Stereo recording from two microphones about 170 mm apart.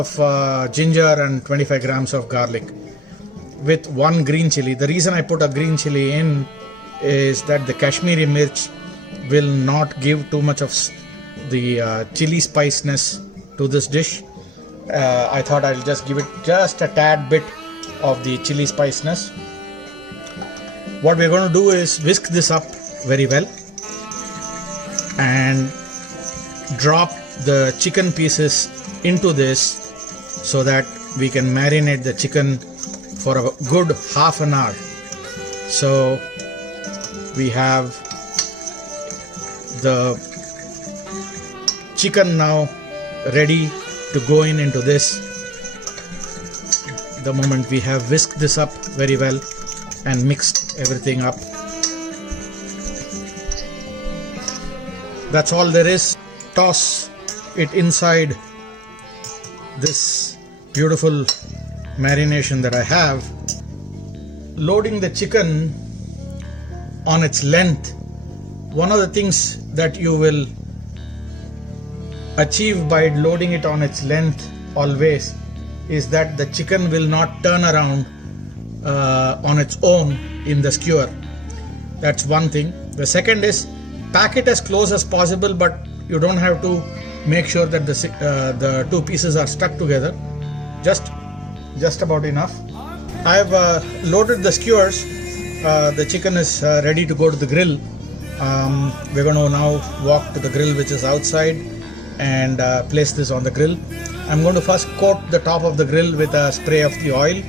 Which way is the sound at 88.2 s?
90° right.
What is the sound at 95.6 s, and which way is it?
Speech, 90° right.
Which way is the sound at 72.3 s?
90° right.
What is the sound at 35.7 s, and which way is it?
Speech, 60° right (ahead or behind).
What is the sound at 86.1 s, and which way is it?
Speech, 90° right.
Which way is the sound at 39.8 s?
60° right (ahead or behind).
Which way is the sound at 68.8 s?
90° right.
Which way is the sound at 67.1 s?
90° right.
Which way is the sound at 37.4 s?
60° right (ahead or behind).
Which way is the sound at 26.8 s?
55° right (ahead or behind).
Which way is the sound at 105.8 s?
85° right.